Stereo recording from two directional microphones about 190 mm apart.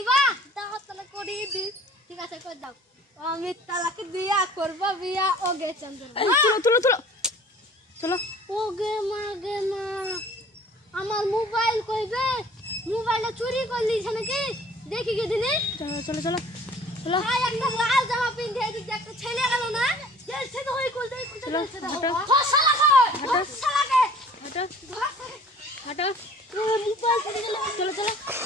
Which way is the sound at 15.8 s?
20° left (ahead or behind).